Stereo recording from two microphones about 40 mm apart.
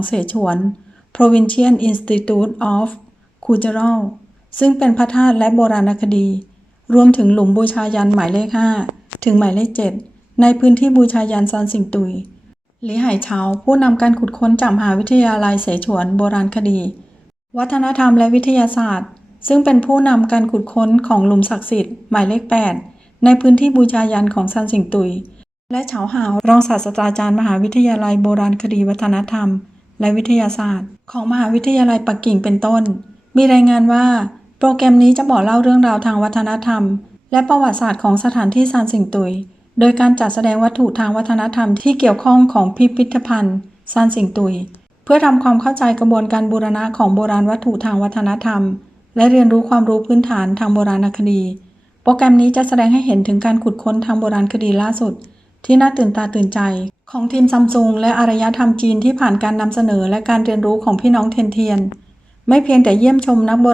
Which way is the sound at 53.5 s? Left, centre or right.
Centre.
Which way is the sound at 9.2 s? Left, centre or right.
Left.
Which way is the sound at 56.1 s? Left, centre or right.
Left.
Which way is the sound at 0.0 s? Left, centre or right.
Left.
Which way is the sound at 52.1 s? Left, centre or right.
Left.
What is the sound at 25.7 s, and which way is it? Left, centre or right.
Speech, centre.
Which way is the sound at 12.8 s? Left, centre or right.
Left.